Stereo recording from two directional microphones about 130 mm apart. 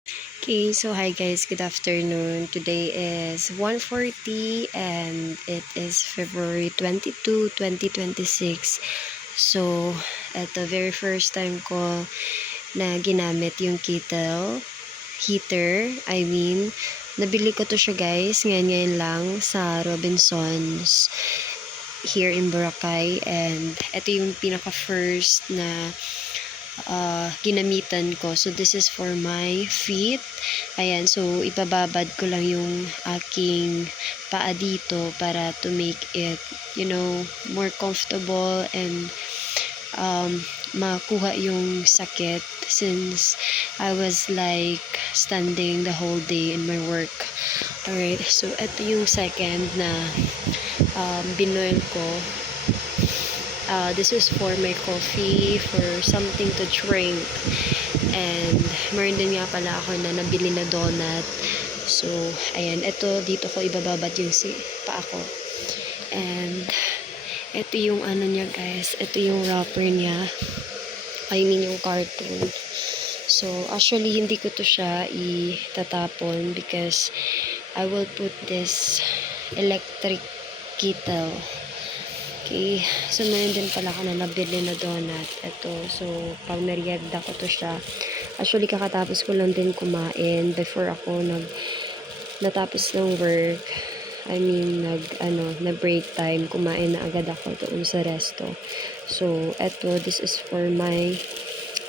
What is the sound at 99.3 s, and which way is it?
Speech, 25° right (ahead or behind).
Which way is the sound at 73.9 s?
35° right (ahead or behind).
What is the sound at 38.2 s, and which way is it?
Speech, 20° left (ahead or behind).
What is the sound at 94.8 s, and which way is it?
Speech, 30° right (ahead or behind).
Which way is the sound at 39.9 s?
10° left (ahead or behind).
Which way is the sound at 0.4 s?
15° right (ahead or behind).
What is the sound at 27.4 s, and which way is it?
Speech, centre (ahead or behind).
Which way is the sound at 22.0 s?
30° right (ahead or behind).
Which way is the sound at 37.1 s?
10° left (ahead or behind).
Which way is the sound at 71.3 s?
35° right (ahead or behind).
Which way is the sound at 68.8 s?
25° right (ahead or behind).